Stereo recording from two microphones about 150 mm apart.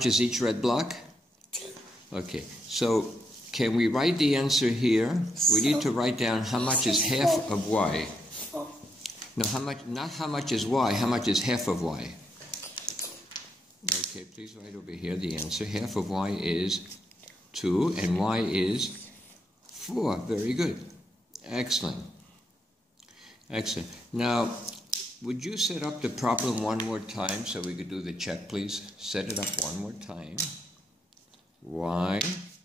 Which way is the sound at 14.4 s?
5° right (ahead or behind).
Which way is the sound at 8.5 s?
15° right (ahead or behind).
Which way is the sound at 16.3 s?
5° right (ahead or behind).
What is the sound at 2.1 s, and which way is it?
Speech, 5° right (ahead or behind).